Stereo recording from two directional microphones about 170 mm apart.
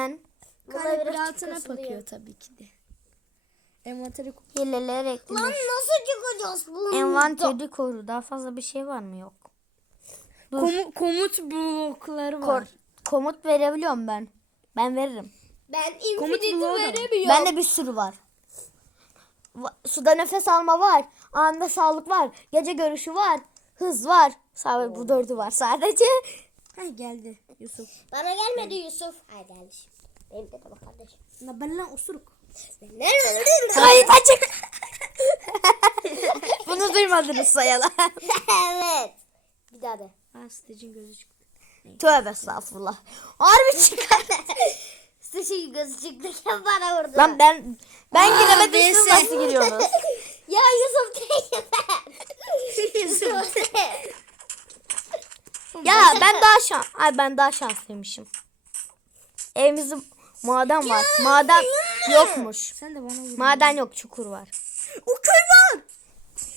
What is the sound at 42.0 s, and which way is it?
A child's voice, 15° right (ahead or behind).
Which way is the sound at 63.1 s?
30° right (ahead or behind).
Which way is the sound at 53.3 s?
35° left (ahead or behind).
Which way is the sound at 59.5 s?
5° left (ahead or behind).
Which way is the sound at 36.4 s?
5° right (ahead or behind).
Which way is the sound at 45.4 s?
35° left (ahead or behind).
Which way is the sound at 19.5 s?
5° right (ahead or behind).